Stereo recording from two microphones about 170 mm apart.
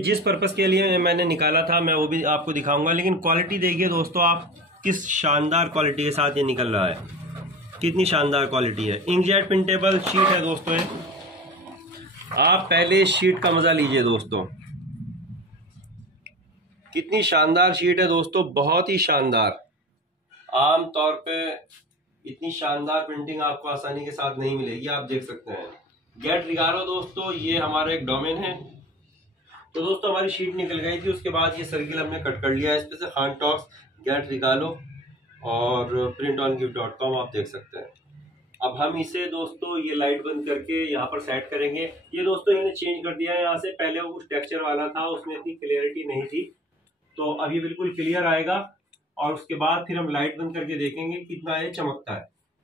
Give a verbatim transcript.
जिस पर्पस के लिए मैंने निकाला था मैं वो भी आपको दिखाऊंगा, लेकिन क्वालिटी देखिए दोस्तों आप, किस शानदार क्वालिटी के साथ ये निकल रहा है, कितनी शानदार क्वालिटी है। इंकजेट प्रिंटेबल शीट है दोस्तों ये। आप पहले शीट का मजा लीजिए दोस्तों, कितनी शानदार शीट है दोस्तों, बहुत ही शानदार। आम तौर पे इतनी शानदार प्रिंटिंग आपको आसानी के साथ नहीं मिलेगी, आप देख सकते हैं। गेट रिगारो दोस्तों, ये हमारा एक डोमेन है। तो दोस्तों हमारी शीट निकल गई थी, उसके बाद ये सर्किल हमने कट कर लिया है। इस पे से खान टॉक्स, गेट रिगालो और print on gift dot com आप देख सकते हैं। अब हम इसे दोस्तों ये लाइट बंद करके यहाँ पर सेट करेंगे। ये दोस्तों इन्होंने चेंज कर दिया है यहाँ से, पहले वो कुछ टेक्सचर वाला था, उसमें इतनी क्लियरिटी नहीं थी, तो अब ये बिल्कुल क्लियर आएगा। और उसके बाद फिर हम लाइट बंद करके देखेंगे कितना ये चमकता है।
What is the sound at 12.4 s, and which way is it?
Speech, 75° right (ahead or behind).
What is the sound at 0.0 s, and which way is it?
Speech, 70° right (ahead or behind).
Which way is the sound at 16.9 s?
80° right.